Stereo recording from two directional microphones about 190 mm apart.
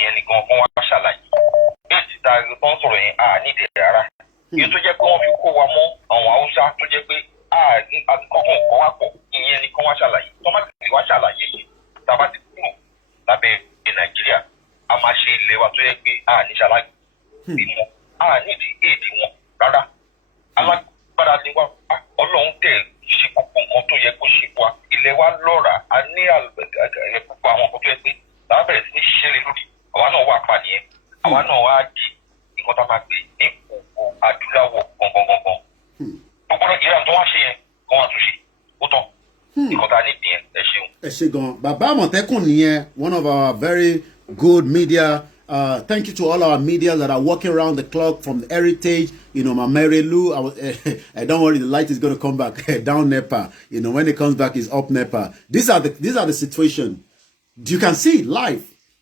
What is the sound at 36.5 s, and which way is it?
Telephone, 60° left (ahead or behind).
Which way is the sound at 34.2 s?
60° left (ahead or behind).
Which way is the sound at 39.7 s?
60° left (ahead or behind).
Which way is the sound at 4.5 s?
65° left (ahead or behind).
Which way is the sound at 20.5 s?
65° left (ahead or behind).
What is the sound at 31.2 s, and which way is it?
Radio, 60° left (ahead or behind).